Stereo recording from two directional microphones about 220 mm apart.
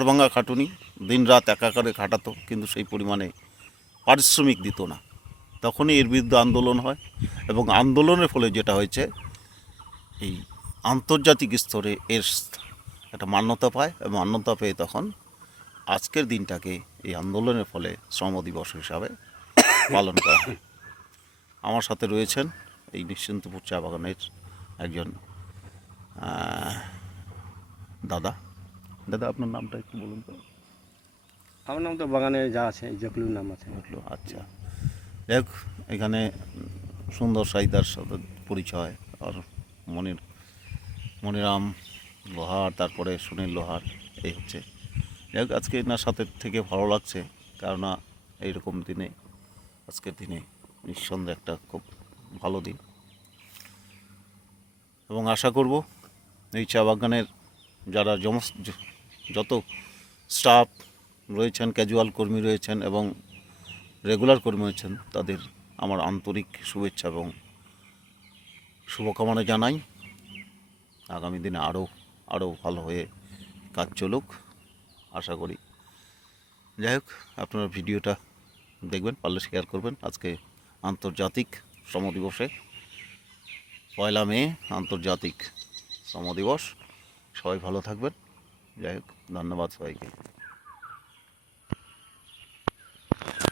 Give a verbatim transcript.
ভাঙা খাটুনি, দিন রাত একাকারে খাটাতো, কিন্তু সেই পরিমাণে পারিশ্রমিক দিত না। তখনই এর বিরুদ্ধে আন্দোলন হয় এবং আন্দোলনের ফলে যেটা হয়েছে, এই আন্তর্জাতিক স্তরে এর একটা মান্যতা পায় এবং মান্যতা পেয়ে তখন আজকের দিনটাকে এই আন্দোলনের ফলে শ্রম দিবস হিসাবে পালন করা হয়। আমার সাথে রয়েছেন এই নিশ্চিন্তপুর চা বাগানের একজন দাদা। দাদা, আপনার নামটা একটু বলুন তো। আমার নাম তো বাগানে যা আছে জকলুর নাম আছে। আচ্ছা, দেখ এখানে সুন্দর সাহিদার সাথে পরিচয়, আর মনির মনিরাম লোহার, তারপরে সুনীল লোহার, এই হচ্ছে। দেখ আজকে এনার সাথে থেকে ভালো লাগছে, কেননা এইরকম দিনে, আজকের দিনে নিঃসন্দেহে একটা খুব ভালো দিন, এবং আশা করব এই চা বাগানের যারা যত স্টাফ রয়েছেন, ক্যাজুয়াল কর্মী রয়েছেন এবং রেগুলার কর্মী রয়েছেন, তাদের আমার আন্তরিক শুভেচ্ছা এবং শুভকামনা জানাই। আগামী দিনে আরও আরও ভালো হয়ে কাজ চলুক আশা করি। যাই হোক, আপনারা ভিডিওটা দেখবেন, পারলে শেয়ার করবেন। আজকে আন্তর্জাতিক শ্রম দিবসে, পয়লা মে আন্তর্জাতিক শ্রম দিবস। সবাই ভালো থাকবেন। যাই হোক, ধন্যবাদ সবাইকে।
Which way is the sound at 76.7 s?
Centre (ahead or behind).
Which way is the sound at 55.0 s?
Centre (ahead or behind).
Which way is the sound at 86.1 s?
10° right (ahead or behind).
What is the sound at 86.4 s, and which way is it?
Speech, centre (ahead or behind).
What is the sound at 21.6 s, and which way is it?
A man's voice, centre (ahead or behind).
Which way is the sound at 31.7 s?
15° left (ahead or behind).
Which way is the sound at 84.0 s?
Centre (ahead or behind).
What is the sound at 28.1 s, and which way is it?
Speech, centre (ahead or behind).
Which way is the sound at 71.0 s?
Centre (ahead or behind).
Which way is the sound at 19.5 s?
20° left (ahead or behind).